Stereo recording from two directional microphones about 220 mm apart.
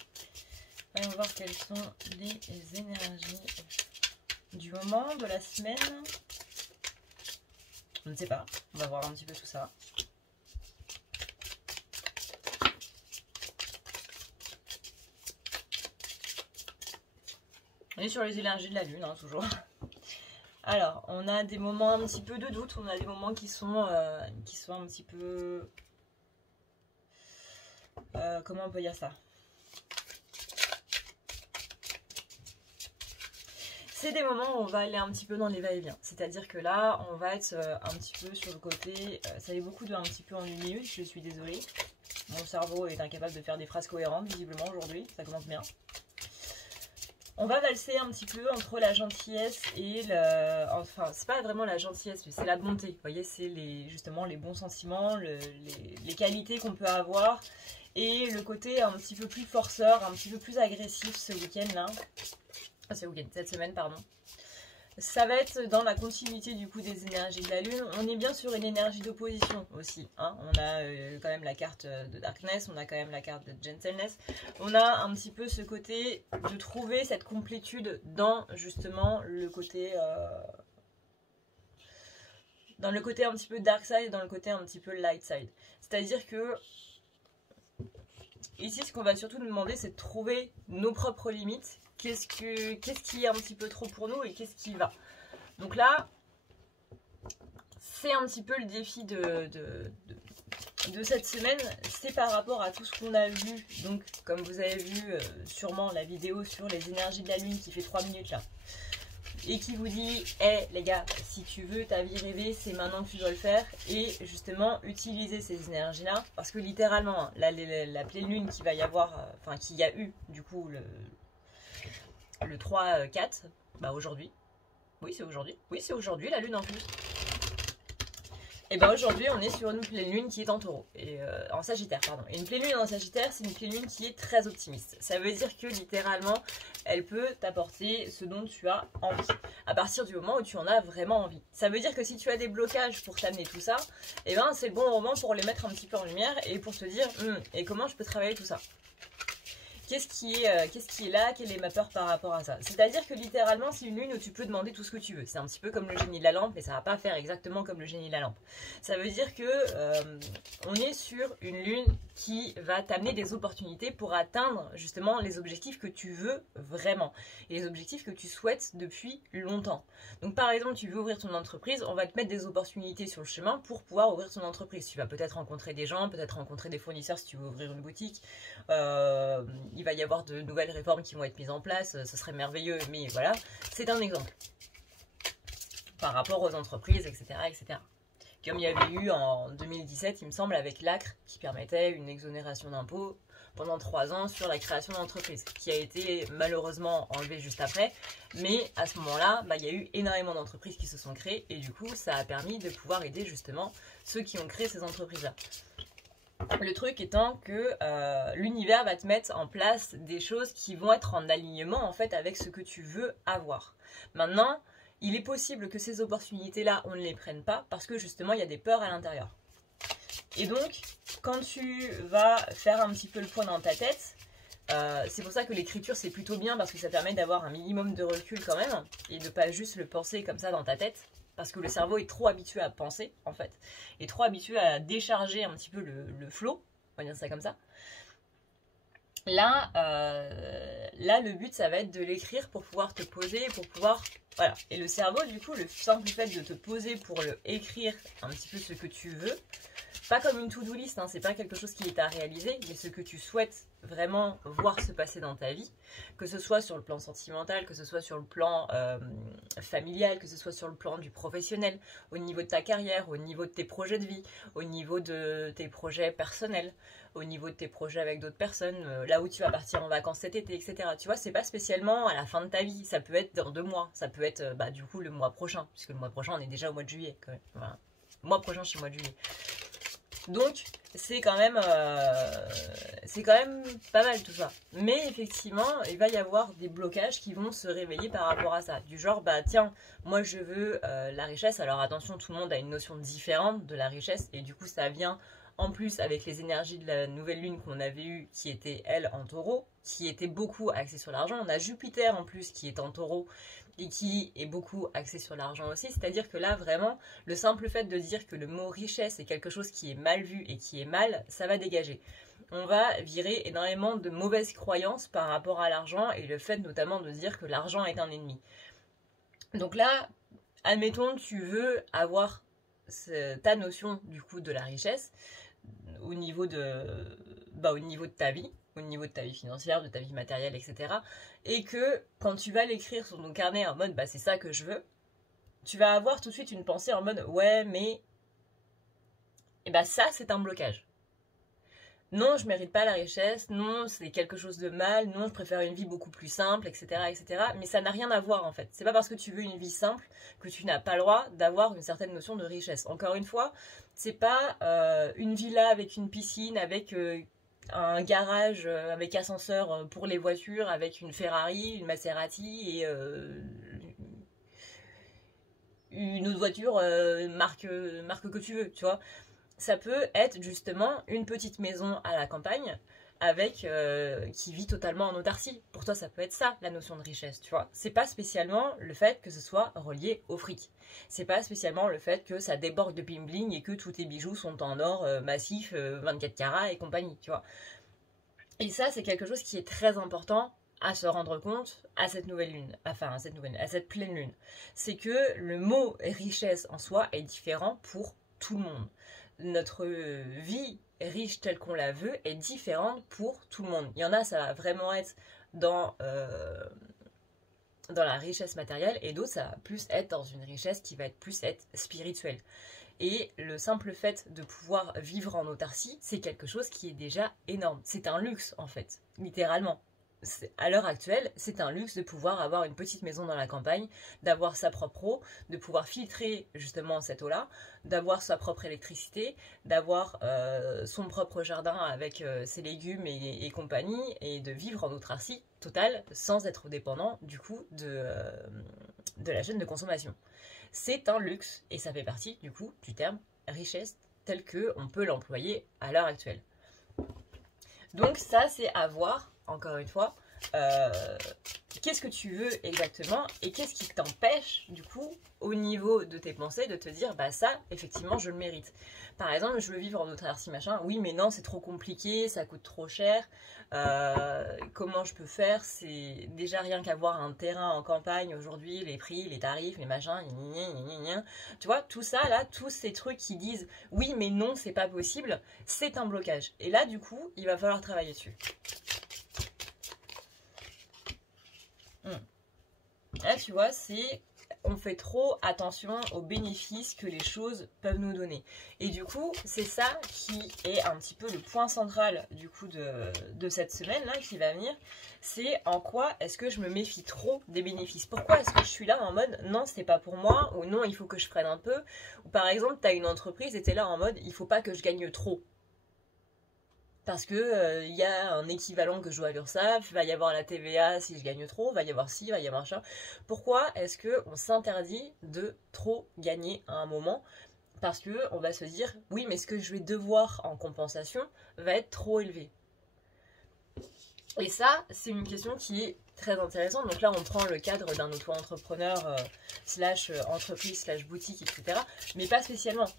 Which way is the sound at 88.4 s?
10° right (ahead or behind).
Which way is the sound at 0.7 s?
Centre (ahead or behind).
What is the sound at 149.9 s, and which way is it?
Speech, 10° right (ahead or behind).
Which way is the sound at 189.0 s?
15° right (ahead or behind).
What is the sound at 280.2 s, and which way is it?
Speech, 10° right (ahead or behind).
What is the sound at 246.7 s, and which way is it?
Speech, 10° right (ahead or behind).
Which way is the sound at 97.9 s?
Centre (ahead or behind).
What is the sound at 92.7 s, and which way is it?
Speech, 10° right (ahead or behind).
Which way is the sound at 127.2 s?
Centre (ahead or behind).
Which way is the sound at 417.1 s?
10° right (ahead or behind).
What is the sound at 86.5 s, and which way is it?
Speech, 5° left (ahead or behind).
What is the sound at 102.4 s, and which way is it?
Speech, 5° right (ahead or behind).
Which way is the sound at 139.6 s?
10° right (ahead or behind).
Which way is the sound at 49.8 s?
10° right (ahead or behind).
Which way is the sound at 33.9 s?
15° right (ahead or behind).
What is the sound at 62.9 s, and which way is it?
Speech, 10° right (ahead or behind).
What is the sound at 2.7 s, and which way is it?
Speech, centre (ahead or behind).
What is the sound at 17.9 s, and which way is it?
Speech, 5° right (ahead or behind).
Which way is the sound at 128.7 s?
10° right (ahead or behind).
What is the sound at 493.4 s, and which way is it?
Speech, 15° right (ahead or behind).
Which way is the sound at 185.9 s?
10° right (ahead or behind).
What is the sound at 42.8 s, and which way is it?
Speech, 10° right (ahead or behind).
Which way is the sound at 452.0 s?
10° right (ahead or behind).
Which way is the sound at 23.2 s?
10° right (ahead or behind).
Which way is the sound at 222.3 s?
5° right (ahead or behind).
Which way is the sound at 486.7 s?
10° right (ahead or behind).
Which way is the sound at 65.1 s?
10° right (ahead or behind).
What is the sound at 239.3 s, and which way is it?
Speech, 5° right (ahead or behind).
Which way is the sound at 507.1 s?
10° right (ahead or behind).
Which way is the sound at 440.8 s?
10° right (ahead or behind).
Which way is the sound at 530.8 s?
10° right (ahead or behind).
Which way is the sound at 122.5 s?
10° right (ahead or behind).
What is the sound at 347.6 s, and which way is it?
Speech, 10° right (ahead or behind).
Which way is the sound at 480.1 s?
5° left (ahead or behind).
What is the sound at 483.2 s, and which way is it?
Speech, 10° right (ahead or behind).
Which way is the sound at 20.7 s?
15° right (ahead or behind).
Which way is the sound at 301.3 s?
10° right (ahead or behind).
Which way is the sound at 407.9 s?
10° right (ahead or behind).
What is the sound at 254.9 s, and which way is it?
Speech, 5° right (ahead or behind).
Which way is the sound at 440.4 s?
10° right (ahead or behind).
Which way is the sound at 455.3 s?
10° right (ahead or behind).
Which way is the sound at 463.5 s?
10° right (ahead or behind).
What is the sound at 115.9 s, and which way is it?
Speech, 15° right (ahead or behind).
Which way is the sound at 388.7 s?
10° right (ahead or behind).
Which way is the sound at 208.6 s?
10° right (ahead or behind).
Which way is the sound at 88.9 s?
10° right (ahead or behind).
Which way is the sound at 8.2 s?
Centre (ahead or behind).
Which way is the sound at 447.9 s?
15° right (ahead or behind).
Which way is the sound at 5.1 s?
5° right (ahead or behind).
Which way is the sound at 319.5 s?
10° right (ahead or behind).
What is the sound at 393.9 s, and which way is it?
Speech, 10° right (ahead or behind).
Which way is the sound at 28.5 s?
10° right (ahead or behind).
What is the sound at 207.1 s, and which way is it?
Speech, 10° right (ahead or behind).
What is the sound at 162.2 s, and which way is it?
Speech, 5° right (ahead or behind).